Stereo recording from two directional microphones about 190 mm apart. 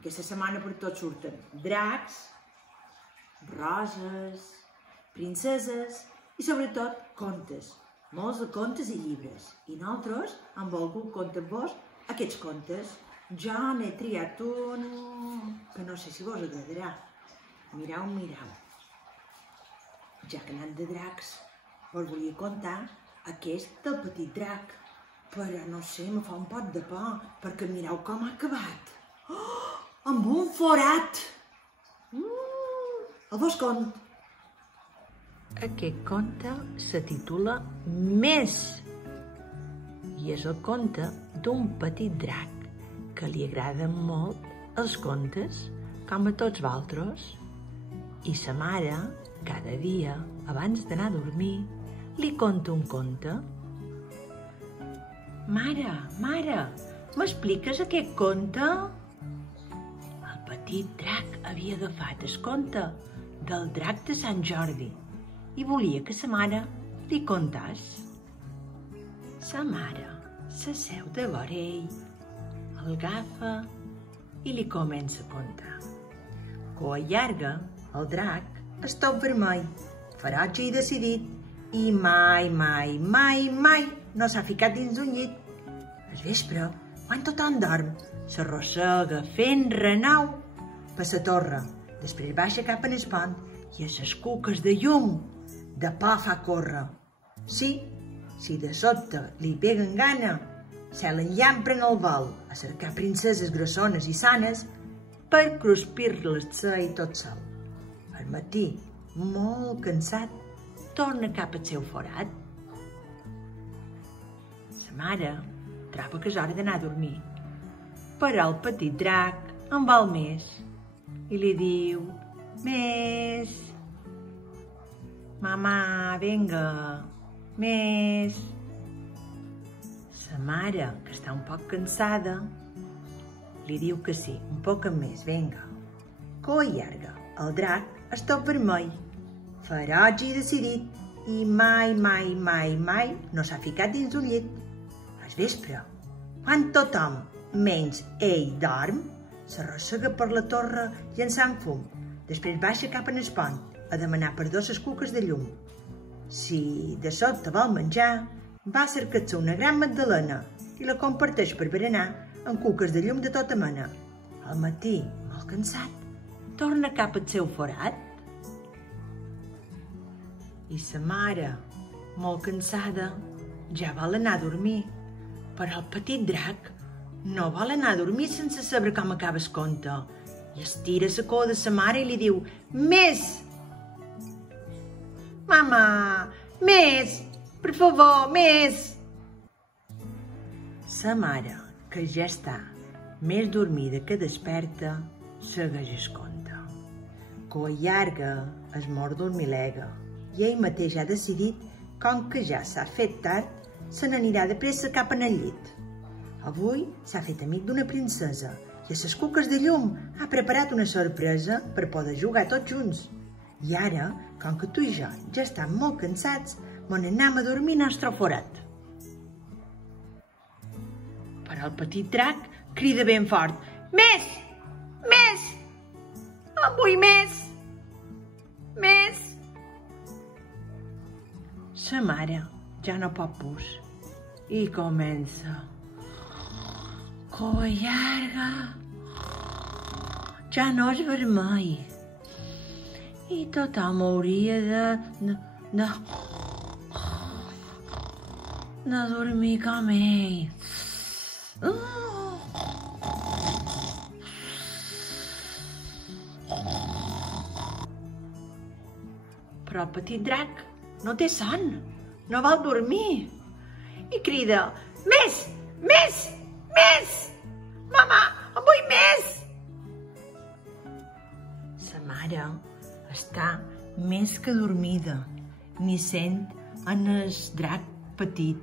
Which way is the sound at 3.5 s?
Centre (ahead or behind).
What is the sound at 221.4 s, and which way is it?
A woman's voice, 5° right (ahead or behind).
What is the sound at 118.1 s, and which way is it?
Speech, 10° right (ahead or behind).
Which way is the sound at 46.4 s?
10° right (ahead or behind).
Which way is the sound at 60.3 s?
5° right (ahead or behind).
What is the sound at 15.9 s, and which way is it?
Speech, centre (ahead or behind).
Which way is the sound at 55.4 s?
10° right (ahead or behind).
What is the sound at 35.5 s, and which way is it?
A woman's voice, 10° right (ahead or behind).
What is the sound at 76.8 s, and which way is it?
Speech, 10° right (ahead or behind).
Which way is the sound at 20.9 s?
Centre (ahead or behind).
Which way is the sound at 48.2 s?
10° right (ahead or behind).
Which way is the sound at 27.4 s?
Centre (ahead or behind).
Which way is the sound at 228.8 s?
10° right (ahead or behind).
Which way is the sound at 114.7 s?
10° right (ahead or behind).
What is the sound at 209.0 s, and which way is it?
A man's voice, 20° right (ahead or behind).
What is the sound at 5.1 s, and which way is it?
A woman's voice, centre (ahead or behind).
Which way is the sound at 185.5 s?
5° right (ahead or behind).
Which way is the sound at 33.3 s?
Centre (ahead or behind).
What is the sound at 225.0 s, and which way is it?
Music, 5° right (ahead or behind).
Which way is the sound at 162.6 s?
15° right (ahead or behind).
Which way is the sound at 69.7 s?
5° right (ahead or behind).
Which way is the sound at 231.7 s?
10° right (ahead or behind).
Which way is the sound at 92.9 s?
15° right (ahead or behind).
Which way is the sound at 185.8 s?
5° right (ahead or behind).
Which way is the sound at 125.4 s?
10° right (ahead or behind).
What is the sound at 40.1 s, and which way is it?
Speech, 10° right (ahead or behind).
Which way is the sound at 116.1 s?
10° right (ahead or behind).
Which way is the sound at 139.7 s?
15° right (ahead or behind).